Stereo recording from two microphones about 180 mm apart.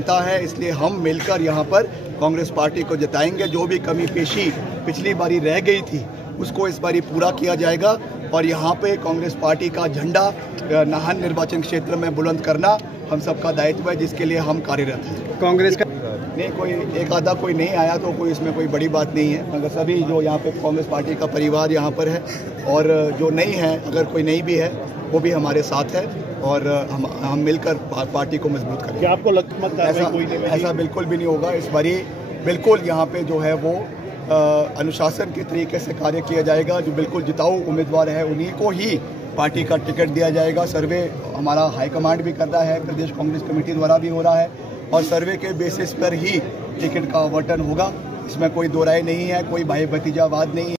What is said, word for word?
है, इसलिए हम मिलकर यहाँ पर कांग्रेस पार्टी को जिताएंगे। जो भी कमी पेशी पिछली बारी रह गई थी उसको इस बारी पूरा किया जाएगा और यहाँ पे कांग्रेस पार्टी का झंडा नाहन निर्वाचन क्षेत्र में बुलंद करना हम सबका दायित्व है, जिसके लिए हम कार्यरत हैं। कांग्रेस का नहीं कोई एक आधा कोई नहीं आया तो कोई इसमें कोई बड़ी बात नहीं है, मगर सभी जो यहाँ पे कांग्रेस पार्टी का परिवार यहाँ पर है और जो नहीं है, अगर कोई नहीं भी है वो भी हमारे साथ है और हम हम मिलकर पार्टी को मजबूत करेंगे। क्या आपको लगता है ऐसा, कोई नहीं ऐसा बिल्कुल भी नहीं होगा। इस बारी बिल्कुल यहाँ पे जो है वो आ, अनुशासन के तरीके से कार्य किया जाएगा। जो बिल्कुल जिताऊ उम्मीदवार है उन्हीं को ही पार्टी का टिकट दिया जाएगा। सर्वे हमारा हाईकमांड भी कर रहा है, प्रदेश कांग्रेस कमेटी द्वारा भी हो रहा है और सर्वे के बेसिस पर ही टिकट का आवंटन होगा। इसमें कोई दो राय नहीं है, कोई भाई भतीजावाद नहीं है।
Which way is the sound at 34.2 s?
Centre (ahead or behind).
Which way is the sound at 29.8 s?
Centre (ahead or behind).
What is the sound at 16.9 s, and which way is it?
A man's voice, 5° right (ahead or behind).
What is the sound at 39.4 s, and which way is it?
Speech, 5° left (ahead or behind).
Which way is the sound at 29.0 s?
60° right (ahead or behind).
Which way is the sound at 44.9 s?
5° right (ahead or behind).